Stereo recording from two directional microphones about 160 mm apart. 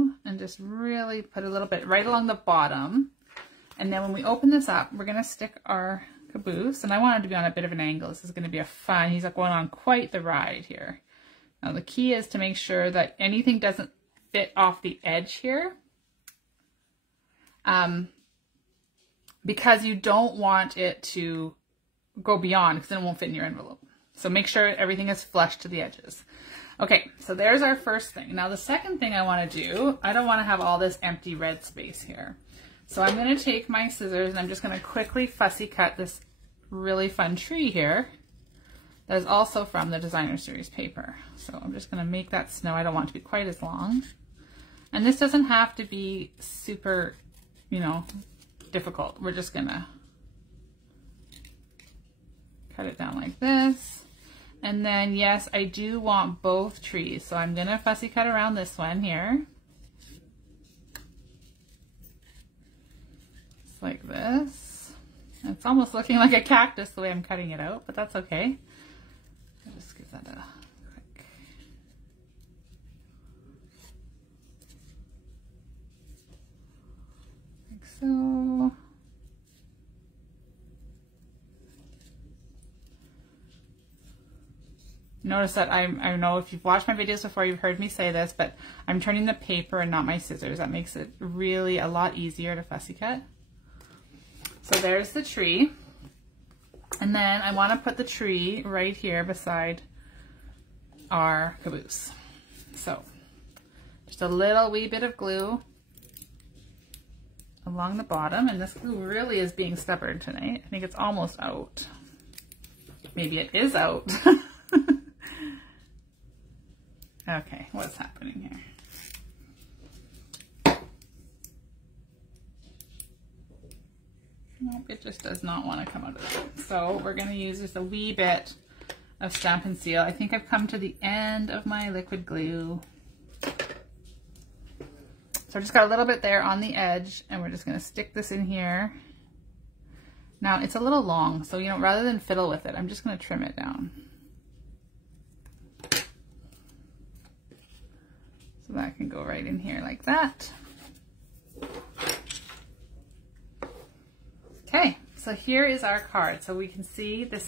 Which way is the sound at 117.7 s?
30° right (ahead or behind).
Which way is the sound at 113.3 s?
20° right (ahead or behind).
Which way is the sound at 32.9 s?
35° right (ahead or behind).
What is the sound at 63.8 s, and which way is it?
Speech, 30° right (ahead or behind).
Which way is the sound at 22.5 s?
30° right (ahead or behind).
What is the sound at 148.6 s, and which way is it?
A woman's voice, 25° right (ahead or behind).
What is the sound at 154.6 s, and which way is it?
Speech, 20° right (ahead or behind).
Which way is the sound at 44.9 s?
25° right (ahead or behind).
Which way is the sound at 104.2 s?
25° right (ahead or behind).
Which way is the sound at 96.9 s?
20° right (ahead or behind).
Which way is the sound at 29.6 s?
20° right (ahead or behind).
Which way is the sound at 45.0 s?
25° right (ahead or behind).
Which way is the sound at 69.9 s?
30° right (ahead or behind).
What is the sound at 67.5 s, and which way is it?
Speech, 30° right (ahead or behind).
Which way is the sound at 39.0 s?
30° right (ahead or behind).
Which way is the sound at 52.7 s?
25° right (ahead or behind).